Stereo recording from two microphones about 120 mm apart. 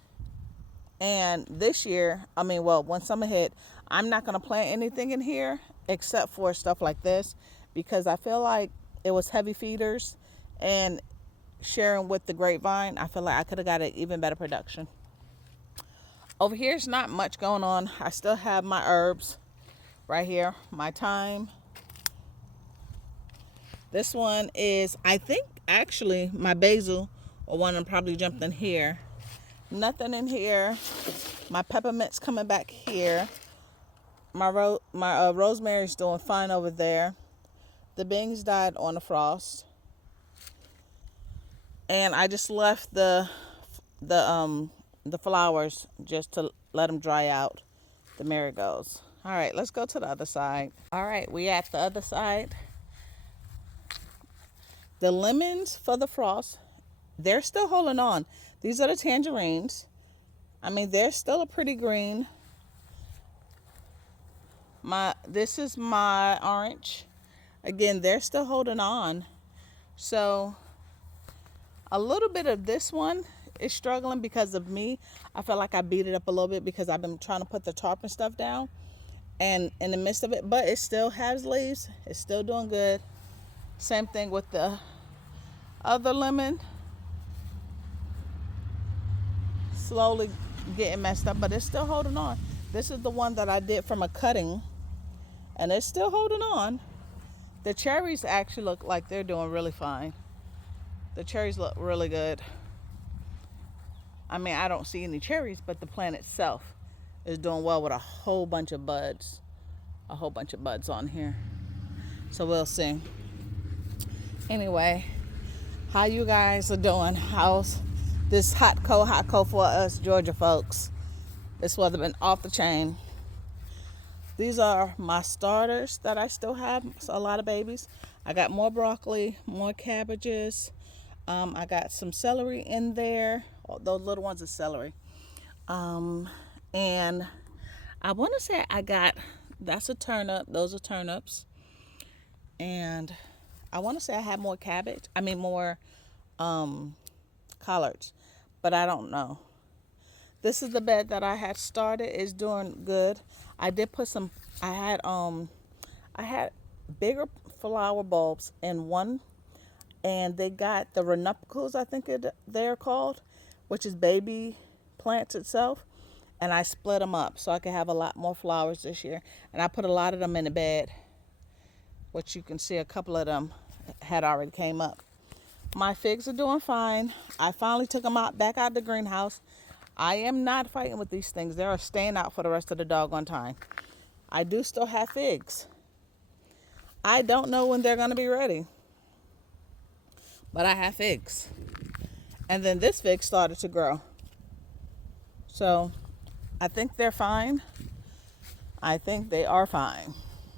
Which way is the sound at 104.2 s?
15° left (ahead or behind).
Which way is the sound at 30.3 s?
25° right (ahead or behind).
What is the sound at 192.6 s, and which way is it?
A woman's voice, 40° right (ahead or behind).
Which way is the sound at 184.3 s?
25° right (ahead or behind).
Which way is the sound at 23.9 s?
50° right (ahead or behind).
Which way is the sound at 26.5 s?
90° right.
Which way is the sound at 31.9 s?
65° right (ahead or behind).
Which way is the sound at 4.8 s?
10° right (ahead or behind).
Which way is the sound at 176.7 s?
55° right (ahead or behind).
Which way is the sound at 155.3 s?
25° right (ahead or behind).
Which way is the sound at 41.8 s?
70° right (ahead or behind).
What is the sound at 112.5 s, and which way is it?
Speech, 25° right (ahead or behind).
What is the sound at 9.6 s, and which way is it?
Speech, 50° right (ahead or behind).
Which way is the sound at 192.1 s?
90° right.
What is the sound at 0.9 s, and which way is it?
Speech, 45° right (ahead or behind).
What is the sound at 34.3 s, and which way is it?
Speech, 25° right (ahead or behind).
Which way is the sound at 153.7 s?
10° right (ahead or behind).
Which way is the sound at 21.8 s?
90° left.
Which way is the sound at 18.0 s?
25° right (ahead or behind).